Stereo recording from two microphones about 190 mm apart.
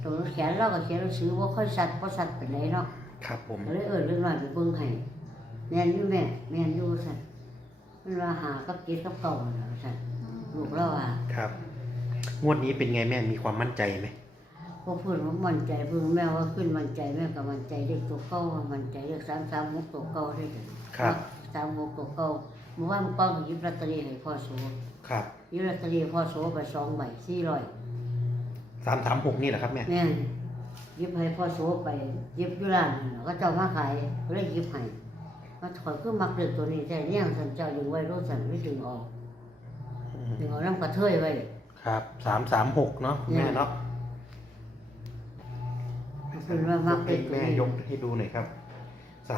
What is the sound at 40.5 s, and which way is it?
Speech, 20° right (ahead or behind).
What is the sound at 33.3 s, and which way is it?
A woman's voice, 15° right (ahead or behind).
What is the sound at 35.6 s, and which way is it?
A woman's voice, 15° right (ahead or behind).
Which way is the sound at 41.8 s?
15° left (ahead or behind).